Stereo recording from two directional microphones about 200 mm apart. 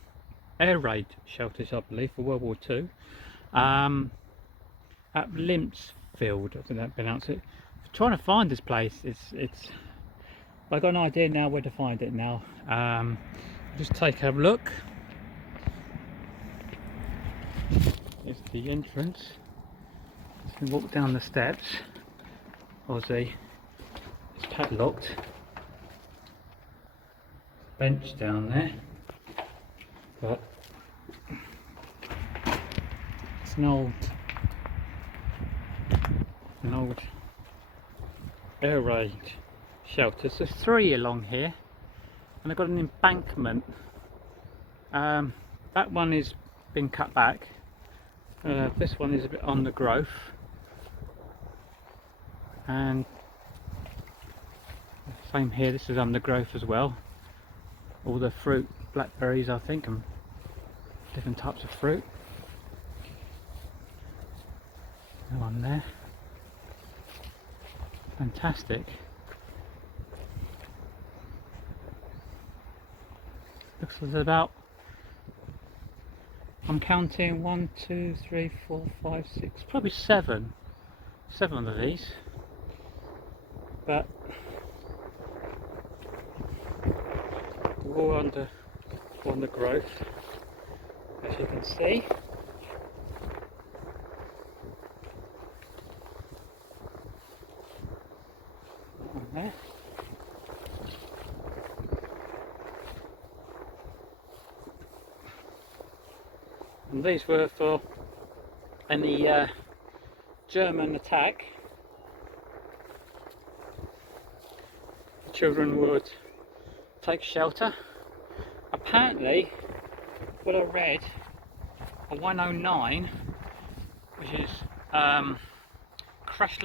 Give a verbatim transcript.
air raid shelters, I believe, for World War Two. Um, at Limpsfield, I think that pronounce it. I'm trying to find this place. It's it's. I've got an idea now where to find it now. Um, just take a look. It's the entrance. As we walk down the steps, obviously it's padlocked. Bench down there, but it's an old, an old air raid shelter. So there's three along here, and I've got an embankment. Um, that one is been cut back. Uh, this one is a bit on the growth, and same here. This is on the growth as well. All the fruit, blackberries, I think, and different types of fruit. No one there. Fantastic. Looks like there's about, I'm counting one, two, three, four, five, six, probably seven. Seven of these. But all under on the growth, as you can see. On there. And these were for any uh, German attack. The children would take shelter. Apparently, what I read, a one oh nine, which is um, crash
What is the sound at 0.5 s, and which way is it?
Speech, 30° right (ahead or behind).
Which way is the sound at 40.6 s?
15° right (ahead or behind).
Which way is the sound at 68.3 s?
25° right (ahead or behind).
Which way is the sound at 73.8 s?
15° right (ahead or behind).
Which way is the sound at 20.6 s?
10° right (ahead or behind).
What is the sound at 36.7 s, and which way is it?
Speech, 25° right (ahead or behind).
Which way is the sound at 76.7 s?
35° right (ahead or behind).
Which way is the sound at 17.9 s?
25° right (ahead or behind).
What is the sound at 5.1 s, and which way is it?
Speech, 35° right (ahead or behind).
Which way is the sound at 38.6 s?
30° right (ahead or behind).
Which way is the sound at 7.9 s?
20° right (ahead or behind).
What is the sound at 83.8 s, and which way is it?
Speech, 40° right (ahead or behind).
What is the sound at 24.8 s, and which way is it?
Speech, 10° right (ahead or behind).